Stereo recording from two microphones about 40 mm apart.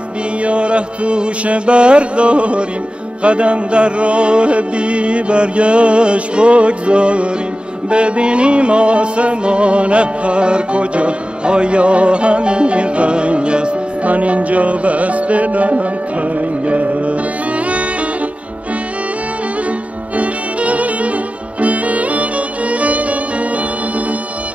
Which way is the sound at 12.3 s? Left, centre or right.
Right.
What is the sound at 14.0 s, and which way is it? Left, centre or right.
Music, right.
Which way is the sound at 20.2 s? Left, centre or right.
Right.